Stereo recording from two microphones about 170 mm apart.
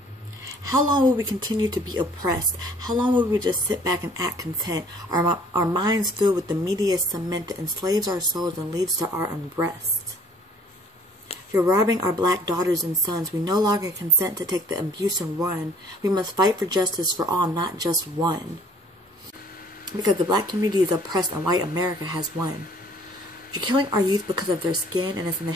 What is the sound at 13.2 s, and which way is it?
Speech, 25° right (ahead or behind).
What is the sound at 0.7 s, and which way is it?
Speech, 25° right (ahead or behind).